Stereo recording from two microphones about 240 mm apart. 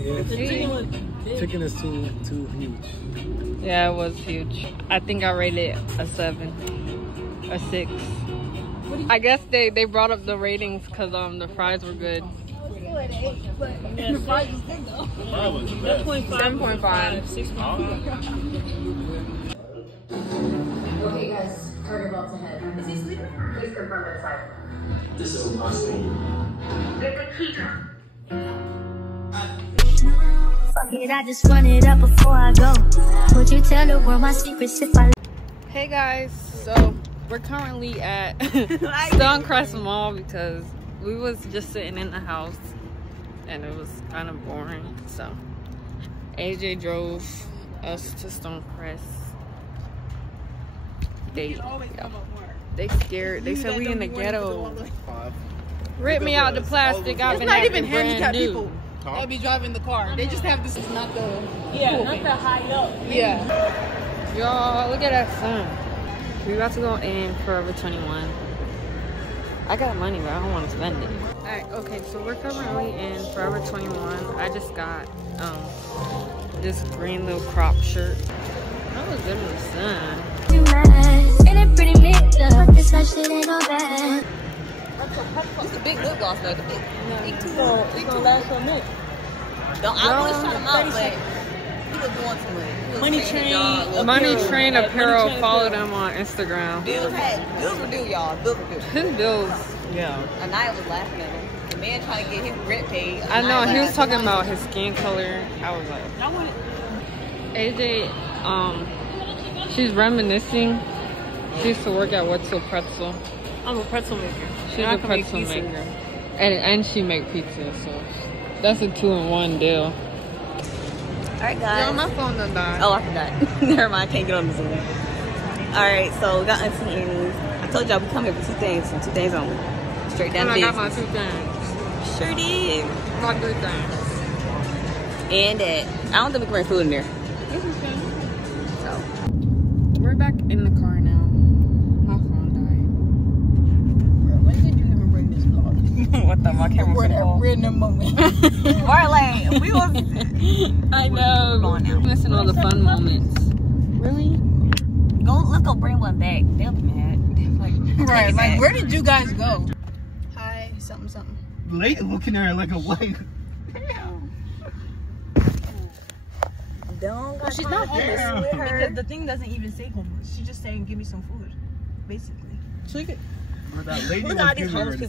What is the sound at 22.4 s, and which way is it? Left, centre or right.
Music, centre.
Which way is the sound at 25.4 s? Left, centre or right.
Centre.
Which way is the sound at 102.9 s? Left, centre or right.
Centre.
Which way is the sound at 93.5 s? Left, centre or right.
Centre.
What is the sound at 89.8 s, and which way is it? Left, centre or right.
Speech, centre.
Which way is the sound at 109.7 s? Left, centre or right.
Centre.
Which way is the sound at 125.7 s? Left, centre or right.
Centre.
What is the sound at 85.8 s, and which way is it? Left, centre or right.
Speech, centre.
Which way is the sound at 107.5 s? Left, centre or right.
Centre.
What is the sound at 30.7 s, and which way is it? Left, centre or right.
Speech, centre.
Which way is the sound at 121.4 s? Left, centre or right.
Centre.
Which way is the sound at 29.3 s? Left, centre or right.
Centre.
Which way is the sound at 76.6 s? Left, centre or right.
Centre.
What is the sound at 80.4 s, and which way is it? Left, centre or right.
Music, centre.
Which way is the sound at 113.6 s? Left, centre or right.
Centre.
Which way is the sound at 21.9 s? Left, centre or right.
Centre.